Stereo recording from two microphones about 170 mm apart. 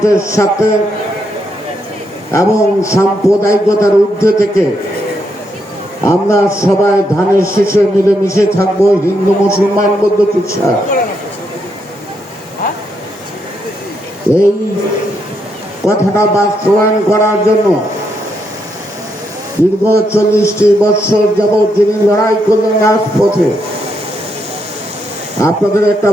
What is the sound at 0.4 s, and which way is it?
A man's voice, 15° left (ahead or behind).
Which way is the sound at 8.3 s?
15° left (ahead or behind).